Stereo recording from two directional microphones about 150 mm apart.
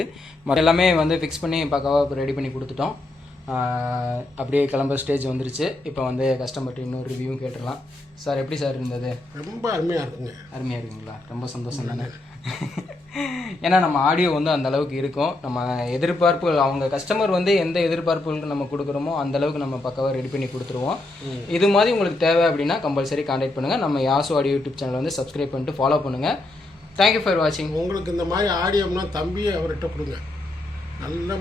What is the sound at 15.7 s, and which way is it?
Speech, 5° right (ahead or behind).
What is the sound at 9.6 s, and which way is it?
A man's voice, 20° right (ahead or behind).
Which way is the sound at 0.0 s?
5° right (ahead or behind).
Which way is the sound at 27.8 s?
25° right (ahead or behind).